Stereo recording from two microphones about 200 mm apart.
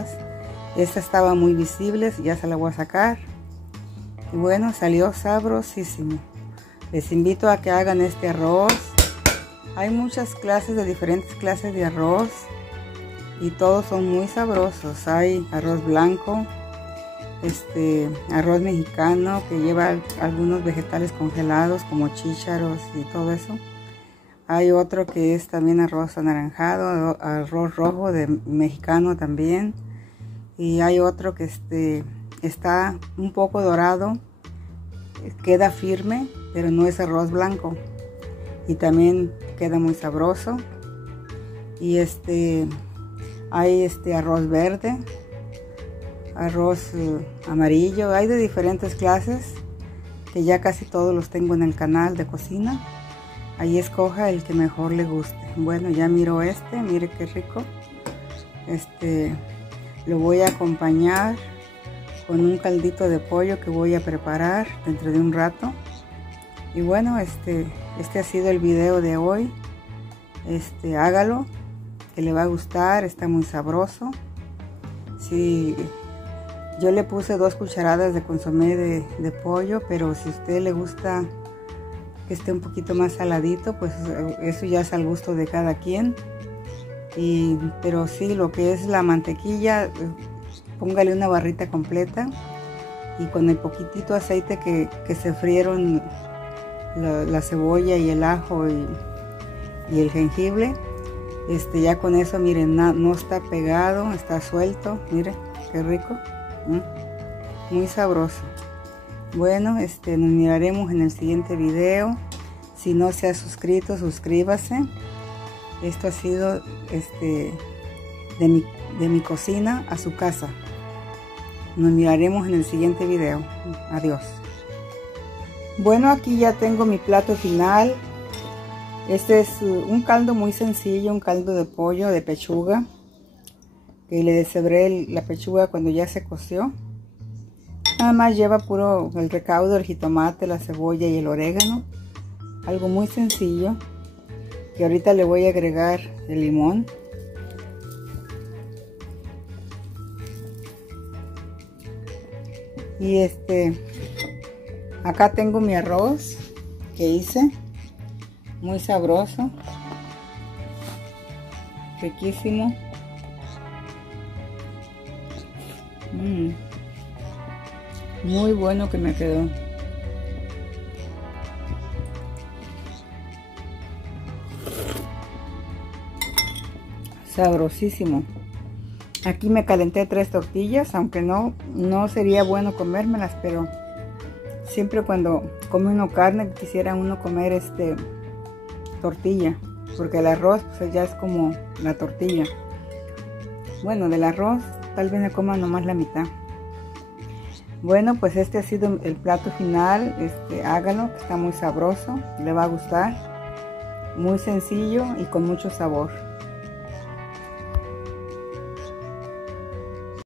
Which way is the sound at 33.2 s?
25° left (ahead or behind).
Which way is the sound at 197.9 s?
Centre (ahead or behind).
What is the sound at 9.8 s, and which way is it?
Speech, centre (ahead or behind).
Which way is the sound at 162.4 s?
10° left (ahead or behind).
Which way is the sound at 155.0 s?
Centre (ahead or behind).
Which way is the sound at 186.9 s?
Centre (ahead or behind).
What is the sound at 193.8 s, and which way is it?
Speech, centre (ahead or behind).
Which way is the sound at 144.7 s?
5° right (ahead or behind).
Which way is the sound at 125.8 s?
5° right (ahead or behind).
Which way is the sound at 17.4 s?
Centre (ahead or behind).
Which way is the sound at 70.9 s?
Centre (ahead or behind).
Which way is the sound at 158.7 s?
20° left (ahead or behind).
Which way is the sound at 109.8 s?
35° left (ahead or behind).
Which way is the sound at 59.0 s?
Centre (ahead or behind).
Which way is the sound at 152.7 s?
Centre (ahead or behind).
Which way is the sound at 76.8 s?
5° right (ahead or behind).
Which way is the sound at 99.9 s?
Centre (ahead or behind).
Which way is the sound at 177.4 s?
Centre (ahead or behind).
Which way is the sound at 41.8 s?
Centre (ahead or behind).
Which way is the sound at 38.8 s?
Centre (ahead or behind).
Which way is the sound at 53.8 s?
Centre (ahead or behind).